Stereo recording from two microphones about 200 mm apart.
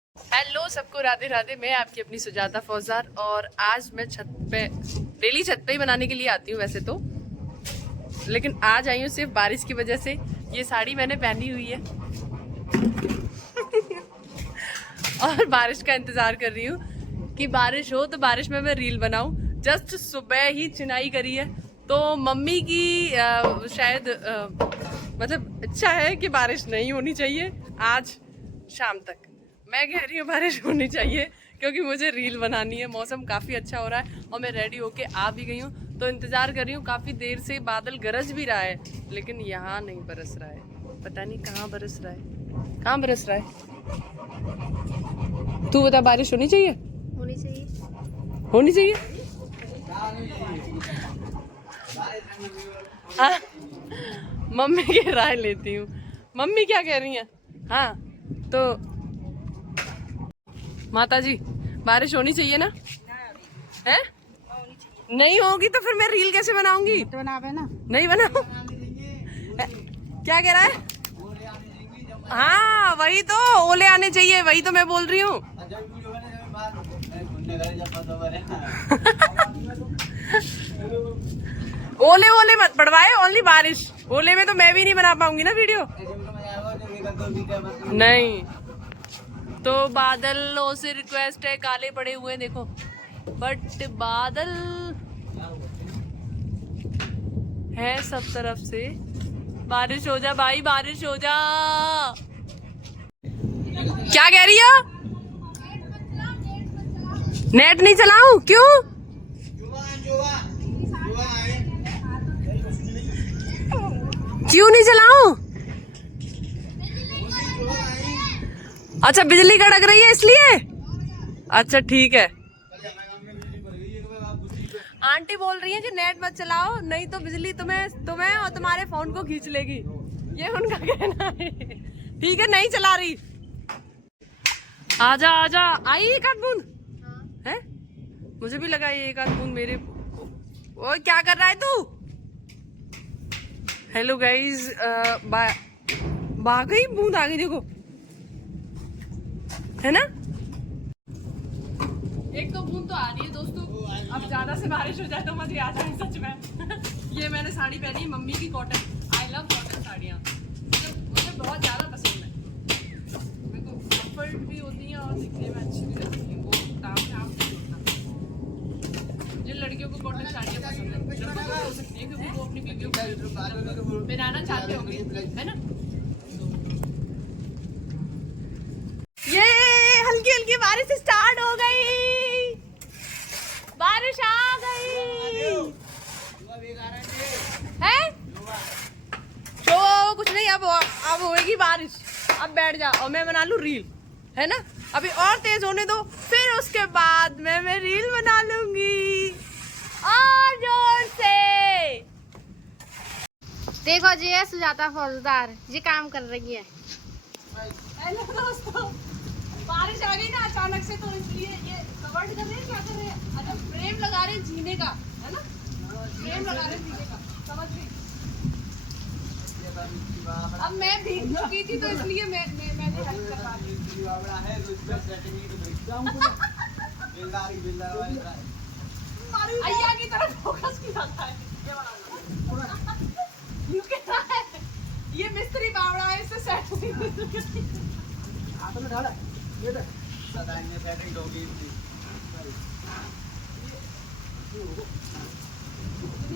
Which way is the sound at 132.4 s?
5° left (ahead or behind).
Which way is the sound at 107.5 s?
10° left (ahead or behind).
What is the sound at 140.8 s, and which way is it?
Speech, 10° left (ahead or behind).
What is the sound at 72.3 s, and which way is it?
Speech, 10° left (ahead or behind).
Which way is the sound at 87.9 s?
10° left (ahead or behind).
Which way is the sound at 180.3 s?
5° left (ahead or behind).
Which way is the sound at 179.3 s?
10° left (ahead or behind).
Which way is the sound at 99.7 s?
5° left (ahead or behind).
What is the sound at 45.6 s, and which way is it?
Speech, 50° left (ahead or behind).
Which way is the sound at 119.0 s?
5° left (ahead or behind).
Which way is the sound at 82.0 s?
15° left (ahead or behind).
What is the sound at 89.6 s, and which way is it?
Music, 10° left (ahead or behind).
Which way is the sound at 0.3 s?
Centre (ahead or behind).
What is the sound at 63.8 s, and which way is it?
Speech, 15° left (ahead or behind).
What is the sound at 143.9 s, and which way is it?
Speech, 10° left (ahead or behind).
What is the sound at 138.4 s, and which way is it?
Speech, 10° left (ahead or behind).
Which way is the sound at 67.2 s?
15° left (ahead or behind).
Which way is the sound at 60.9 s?
20° left (ahead or behind).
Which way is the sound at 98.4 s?
5° left (ahead or behind).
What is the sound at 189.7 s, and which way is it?
Child singing, centre (ahead or behind).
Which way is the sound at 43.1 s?
60° left (ahead or behind).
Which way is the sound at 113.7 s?
10° left (ahead or behind).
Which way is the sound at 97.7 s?
5° left (ahead or behind).